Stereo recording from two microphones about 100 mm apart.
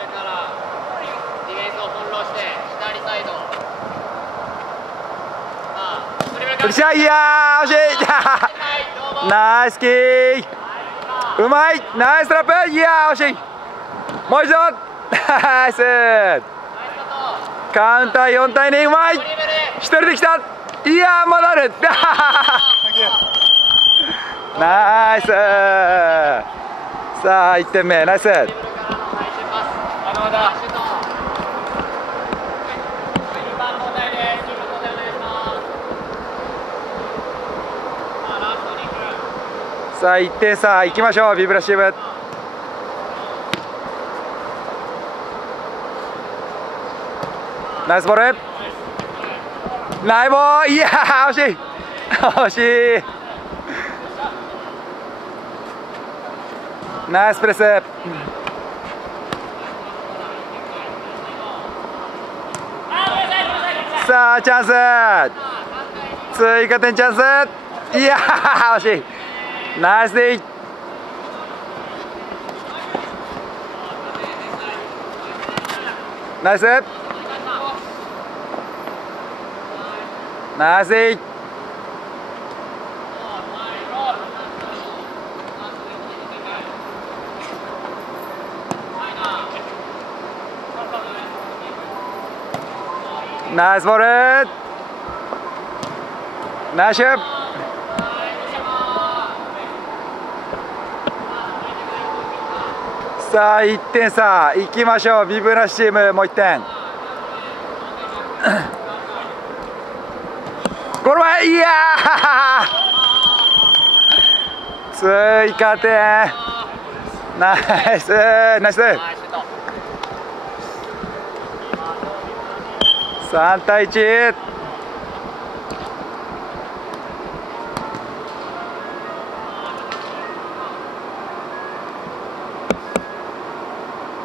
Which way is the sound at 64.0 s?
15° right (ahead or behind).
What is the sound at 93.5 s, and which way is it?
Speech, 10° right (ahead or behind).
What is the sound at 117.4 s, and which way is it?
Speech, 15° right (ahead or behind).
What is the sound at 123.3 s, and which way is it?
Speech, 10° right (ahead or behind).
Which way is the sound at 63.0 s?
Centre (ahead or behind).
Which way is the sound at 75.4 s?
Centre (ahead or behind).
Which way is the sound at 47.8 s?
10° right (ahead or behind).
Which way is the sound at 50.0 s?
15° right (ahead or behind).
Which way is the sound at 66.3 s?
15° right (ahead or behind).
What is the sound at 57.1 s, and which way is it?
A man's voice, 10° right (ahead or behind).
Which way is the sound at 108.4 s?
10° right (ahead or behind).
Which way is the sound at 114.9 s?
10° right (ahead or behind).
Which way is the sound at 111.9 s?
5° right (ahead or behind).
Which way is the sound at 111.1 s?
15° right (ahead or behind).